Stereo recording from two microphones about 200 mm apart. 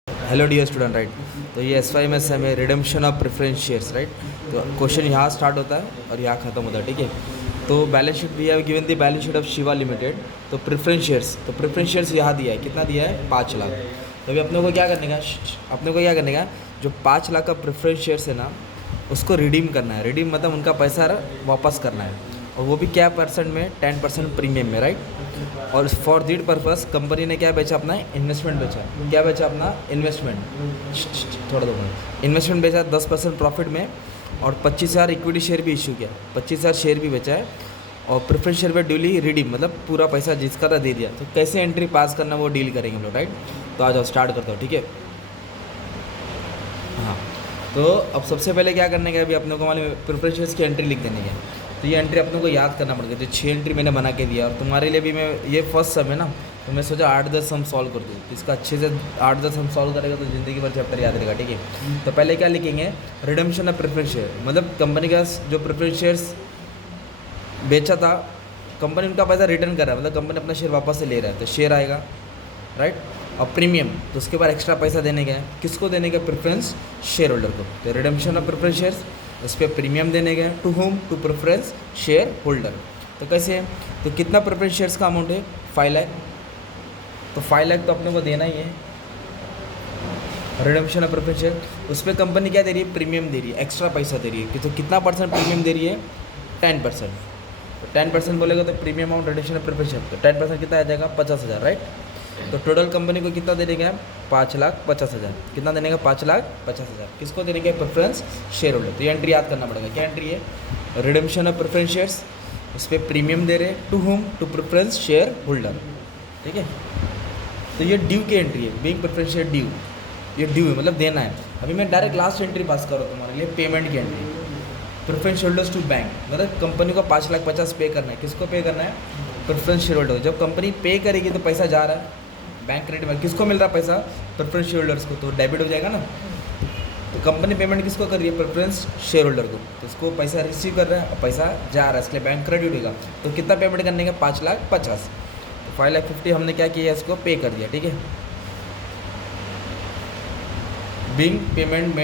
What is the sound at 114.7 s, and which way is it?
Speech, 40° left (ahead or behind).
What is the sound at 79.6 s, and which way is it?
A man's voice, 50° left (ahead or behind).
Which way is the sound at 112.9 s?
50° left (ahead or behind).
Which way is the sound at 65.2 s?
50° left (ahead or behind).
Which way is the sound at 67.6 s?
50° left (ahead or behind).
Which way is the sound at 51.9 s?
50° left (ahead or behind).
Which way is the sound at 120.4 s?
45° left (ahead or behind).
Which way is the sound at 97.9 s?
45° left (ahead or behind).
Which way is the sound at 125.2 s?
45° left (ahead or behind).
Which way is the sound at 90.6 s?
55° left (ahead or behind).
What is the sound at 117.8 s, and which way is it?
Speech, 50° left (ahead or behind).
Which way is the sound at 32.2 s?
45° left (ahead or behind).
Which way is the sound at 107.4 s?
40° left (ahead or behind).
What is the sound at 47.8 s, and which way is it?
A man's voice, 35° left (ahead or behind).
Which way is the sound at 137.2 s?
50° left (ahead or behind).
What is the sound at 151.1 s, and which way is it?
Speech, 45° left (ahead or behind).